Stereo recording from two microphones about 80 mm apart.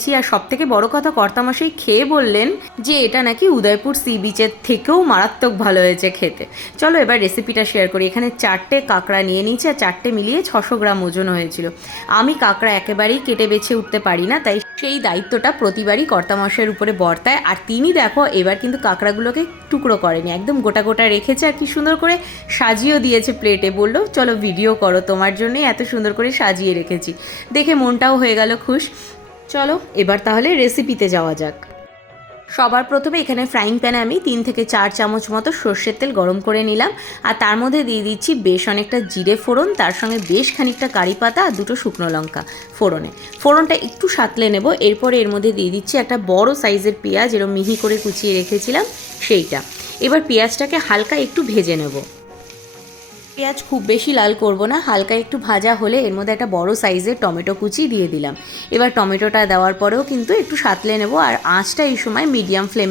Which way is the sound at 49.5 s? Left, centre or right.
Left.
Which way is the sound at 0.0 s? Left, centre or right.
Left.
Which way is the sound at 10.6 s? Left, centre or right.
Left.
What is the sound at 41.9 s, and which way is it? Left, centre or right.
Speech, left.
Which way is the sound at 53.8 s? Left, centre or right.
Left.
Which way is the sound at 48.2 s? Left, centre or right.
Left.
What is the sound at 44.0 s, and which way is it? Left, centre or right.
Speech, left.